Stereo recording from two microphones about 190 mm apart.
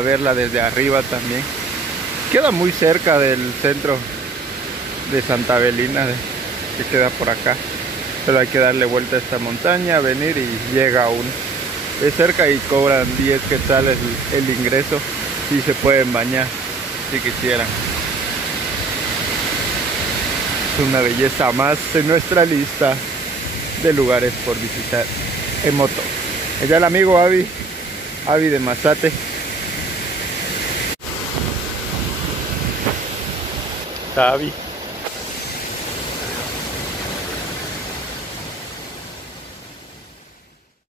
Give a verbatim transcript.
verla desde arriba también. Queda muy cerca del centro de Santa Avelina, que queda por acá. Pero hay que darle vuelta a esta montaña, venir y llega aún. Es cerca y cobran diez quetzales el, el ingreso. Y se pueden bañar si quisieran. Es una belleza más en nuestra lista de lugares por visitar en moto. Allá el amigo Avi, Avi de Mazate. Está Avi.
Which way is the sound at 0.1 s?
20° right (ahead or behind).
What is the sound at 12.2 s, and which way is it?
Speech, 15° right (ahead or behind).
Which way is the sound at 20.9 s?
10° right (ahead or behind).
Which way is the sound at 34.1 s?
5° left (ahead or behind).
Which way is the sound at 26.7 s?
15° right (ahead or behind).